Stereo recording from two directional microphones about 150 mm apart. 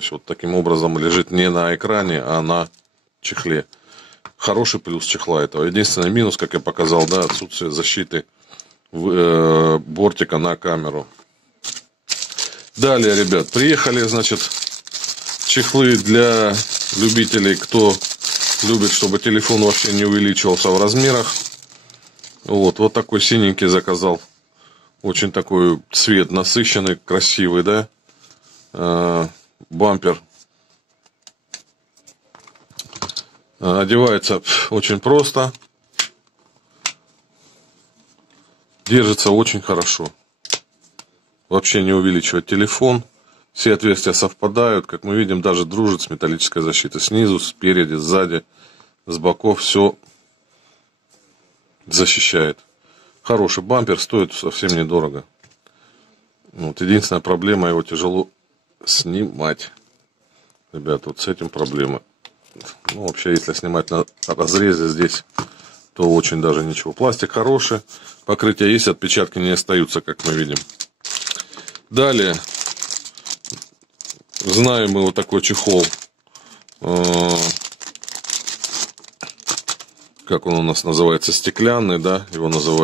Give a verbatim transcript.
Вот таким образом лежит не на экране, а на чехле. Хороший плюс чехла этого. Единственный минус, как я показал, да, отсутствие защиты э, бортика на камеру. Далее, ребят, приехали, значит, чехлы для любителей, кто любит, чтобы телефон вообще не увеличивался в размерах. Вот, вот такой синенький заказал. Очень такой цвет насыщенный, красивый, да. Э, бампер. Одевается очень просто. Держится очень хорошо. Вообще не увеличивает телефон. Все отверстия совпадают. Как мы видим, даже дружит с металлической защитой. Снизу, спереди, сзади, с боков все защищает. Хороший бампер, стоит совсем недорого. Вот, единственная проблема, его тяжело снимать. Ребят, вот с этим проблема. Ну, вообще, если снимать на разрезе здесь, то очень даже ничего. Пластик хороший, покрытие есть, отпечатки не остаются, как мы видим. Далее, знаем мы вот такой чехол. Как он у нас называется? Стеклянный, да, его называют.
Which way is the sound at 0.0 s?
35° right (ahead or behind).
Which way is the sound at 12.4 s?
35° right (ahead or behind).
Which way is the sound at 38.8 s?
35° right (ahead or behind).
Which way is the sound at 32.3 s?
40° right (ahead or behind).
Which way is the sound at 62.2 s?
35° right (ahead or behind).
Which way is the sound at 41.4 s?
40° right (ahead or behind).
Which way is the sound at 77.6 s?
35° right (ahead or behind).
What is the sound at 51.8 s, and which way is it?
Speech, 40° right (ahead or behind).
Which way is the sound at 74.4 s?
40° right (ahead or behind).